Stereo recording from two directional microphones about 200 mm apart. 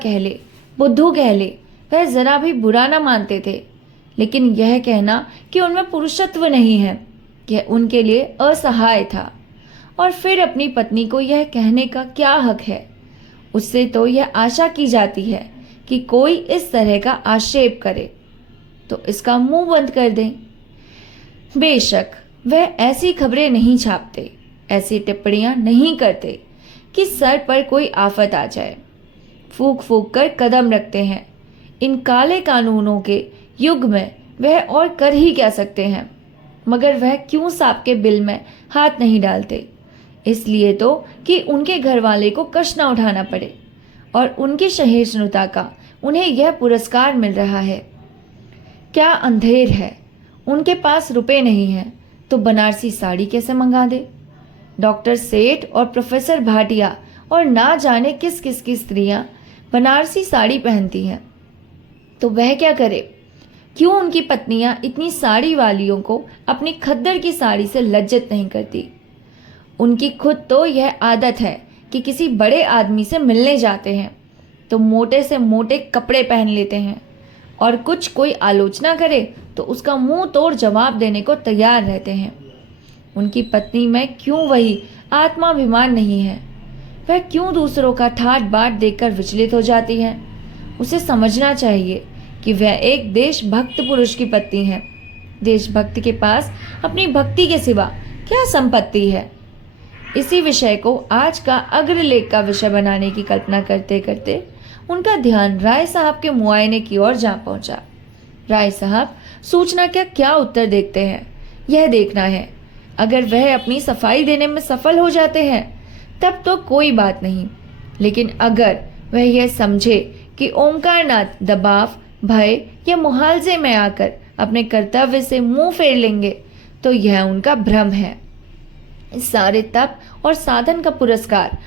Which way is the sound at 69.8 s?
40° right (ahead or behind).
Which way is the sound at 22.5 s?
35° right (ahead or behind).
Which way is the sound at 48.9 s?
35° right (ahead or behind).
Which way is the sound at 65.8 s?
35° right (ahead or behind).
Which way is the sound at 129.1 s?
40° right (ahead or behind).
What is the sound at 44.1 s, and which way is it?
Speech, 35° right (ahead or behind).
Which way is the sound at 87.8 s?
35° right (ahead or behind).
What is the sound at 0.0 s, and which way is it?
A woman's voice, 35° right (ahead or behind).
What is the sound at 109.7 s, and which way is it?
A woman's voice, 40° right (ahead or behind).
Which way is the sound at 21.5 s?
40° right (ahead or behind).